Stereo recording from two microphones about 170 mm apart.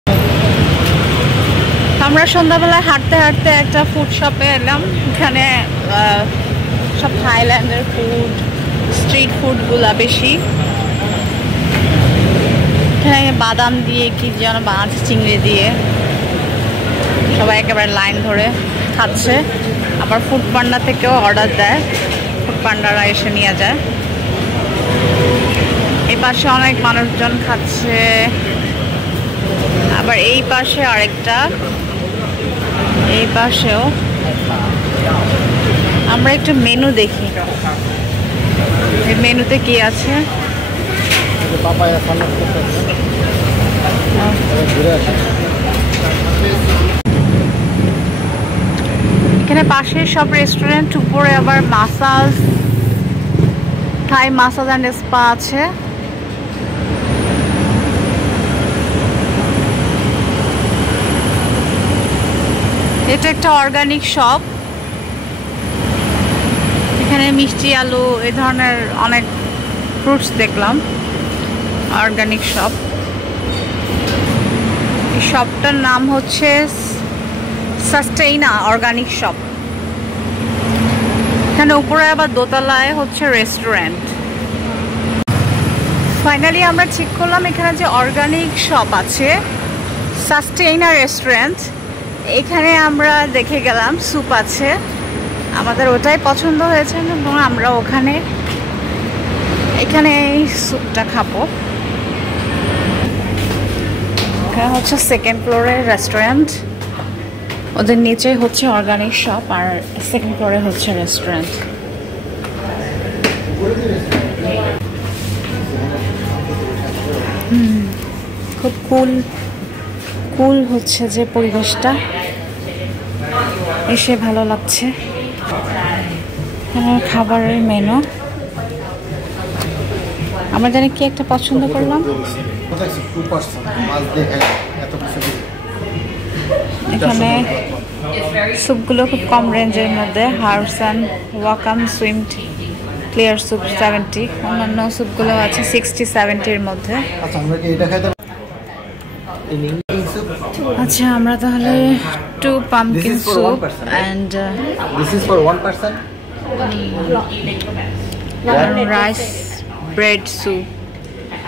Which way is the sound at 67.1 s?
5° right (ahead or behind).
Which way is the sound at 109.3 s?
25° right (ahead or behind).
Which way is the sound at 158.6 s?
Centre (ahead or behind).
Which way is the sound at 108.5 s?
35° right (ahead or behind).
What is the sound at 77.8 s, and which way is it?
A woman's voice, 20° right (ahead or behind).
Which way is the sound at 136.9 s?
5° right (ahead or behind).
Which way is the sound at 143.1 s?
5° right (ahead or behind).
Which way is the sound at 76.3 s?
20° right (ahead or behind).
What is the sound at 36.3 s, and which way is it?
Speech, 15° right (ahead or behind).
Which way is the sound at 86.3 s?
10° right (ahead or behind).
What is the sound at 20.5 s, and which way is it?
Speech, 15° right (ahead or behind).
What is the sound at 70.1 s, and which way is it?
Speech, 10° right (ahead or behind).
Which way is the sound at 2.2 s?
30° right (ahead or behind).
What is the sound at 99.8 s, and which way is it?
Speech, 15° right (ahead or behind).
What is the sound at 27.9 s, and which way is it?
Speech, 15° right (ahead or behind).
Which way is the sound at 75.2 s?
10° right (ahead or behind).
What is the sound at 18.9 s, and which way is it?
Speech, 20° right (ahead or behind).